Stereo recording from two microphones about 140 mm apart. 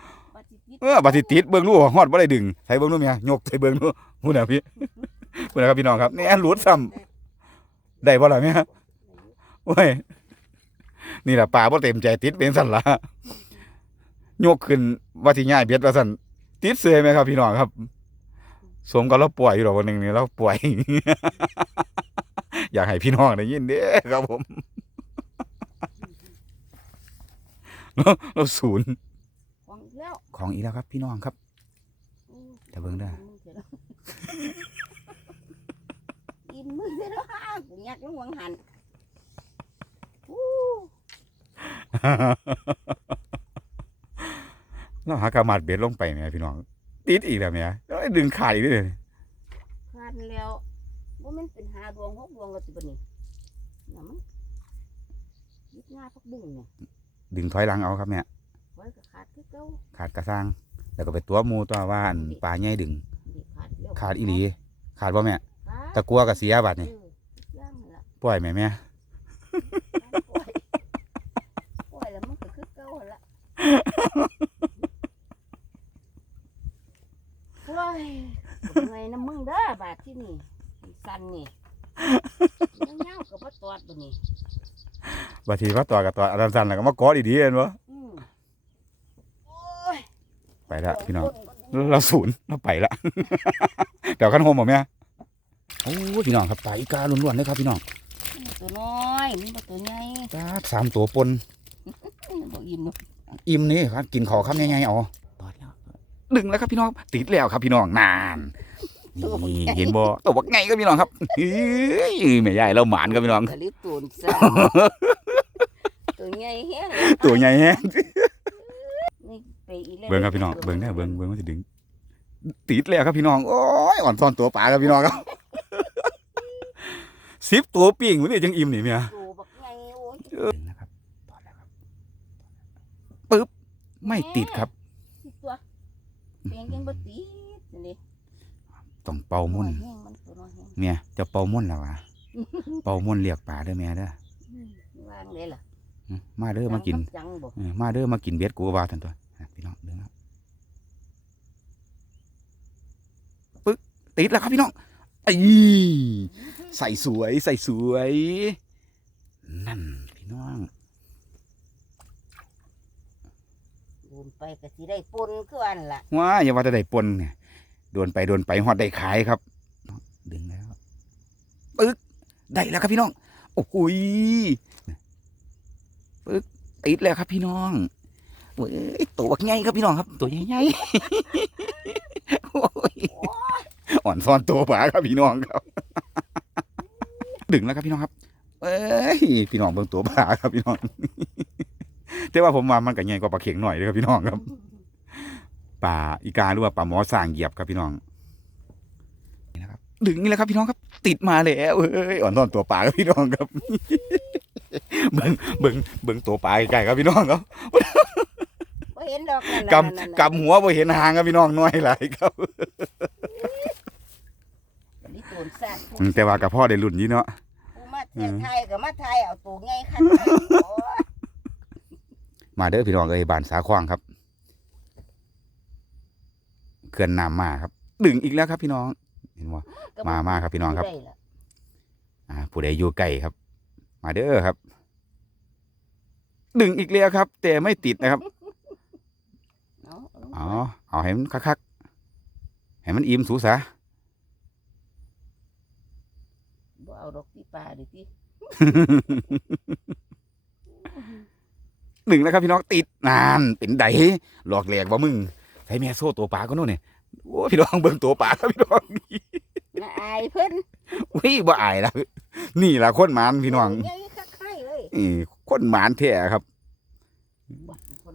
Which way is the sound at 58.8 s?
5° left (ahead or behind).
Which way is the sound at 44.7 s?
15° right (ahead or behind).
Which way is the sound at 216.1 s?
10° right (ahead or behind).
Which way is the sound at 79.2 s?
20° right (ahead or behind).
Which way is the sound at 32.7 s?
20° right (ahead or behind).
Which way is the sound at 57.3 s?
20° right (ahead or behind).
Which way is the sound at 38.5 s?
20° left (ahead or behind).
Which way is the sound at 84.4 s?
20° right (ahead or behind).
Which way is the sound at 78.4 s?
20° right (ahead or behind).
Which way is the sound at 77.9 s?
Centre (ahead or behind).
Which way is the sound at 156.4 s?
25° right (ahead or behind).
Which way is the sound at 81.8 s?
20° right (ahead or behind).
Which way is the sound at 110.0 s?
10° right (ahead or behind).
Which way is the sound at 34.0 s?
20° right (ahead or behind).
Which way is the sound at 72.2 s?
Centre (ahead or behind).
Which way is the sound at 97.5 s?
50° right (ahead or behind).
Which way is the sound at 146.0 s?
25° right (ahead or behind).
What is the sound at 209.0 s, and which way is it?
Speech, 25° right (ahead or behind).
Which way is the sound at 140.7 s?
15° right (ahead or behind).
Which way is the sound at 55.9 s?
5° left (ahead or behind).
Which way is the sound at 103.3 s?
30° right (ahead or behind).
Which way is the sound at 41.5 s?
10° right (ahead or behind).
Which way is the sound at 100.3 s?
30° right (ahead or behind).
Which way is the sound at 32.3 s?
5° right (ahead or behind).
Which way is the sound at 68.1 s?
20° right (ahead or behind).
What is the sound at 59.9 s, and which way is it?
Speech, 20° right (ahead or behind).